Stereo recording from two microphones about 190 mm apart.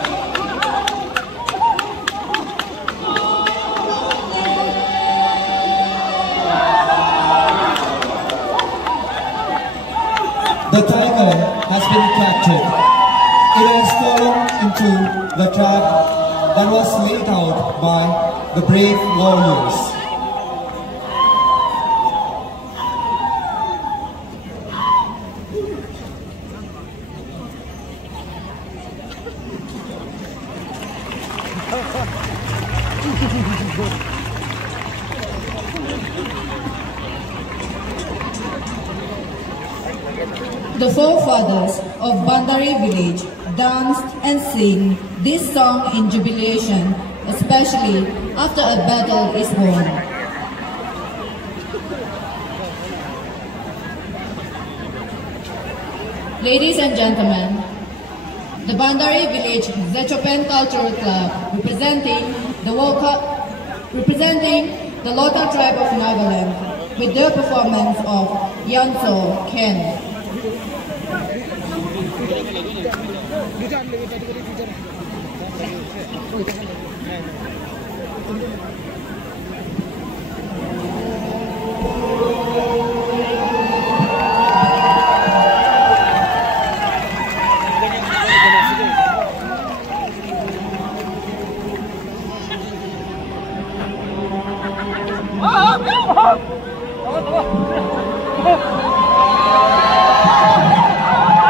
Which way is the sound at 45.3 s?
25° left (ahead or behind).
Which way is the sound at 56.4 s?
25° left (ahead or behind).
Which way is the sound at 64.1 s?
20° left (ahead or behind).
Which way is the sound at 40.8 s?
25° left (ahead or behind).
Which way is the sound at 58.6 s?
25° left (ahead or behind).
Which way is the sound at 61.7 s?
25° left (ahead or behind).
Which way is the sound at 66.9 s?
25° left (ahead or behind).